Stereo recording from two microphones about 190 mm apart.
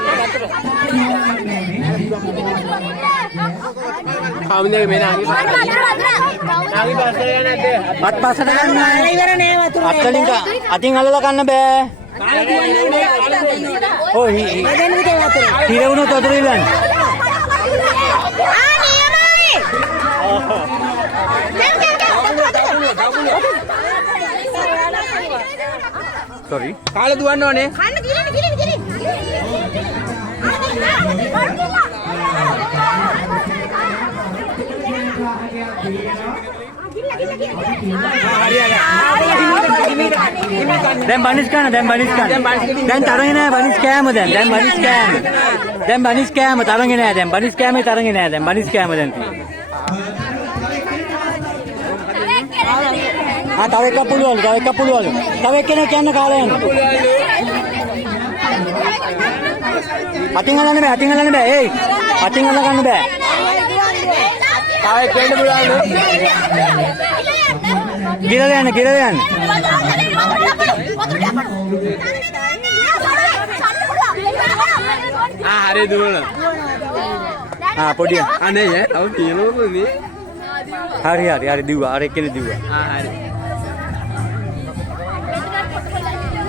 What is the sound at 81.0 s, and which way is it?
Speech, 10° right (ahead or behind).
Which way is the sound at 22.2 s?
20° right (ahead or behind).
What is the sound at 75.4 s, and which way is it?
Speech, 65° left (ahead or behind).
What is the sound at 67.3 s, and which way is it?
Speech, 30° right (ahead or behind).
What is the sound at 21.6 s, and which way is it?
Chatter, 40° right (ahead or behind).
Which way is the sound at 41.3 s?
5° left (ahead or behind).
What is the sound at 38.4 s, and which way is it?
Speech, 35° left (ahead or behind).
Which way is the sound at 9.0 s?
45° left (ahead or behind).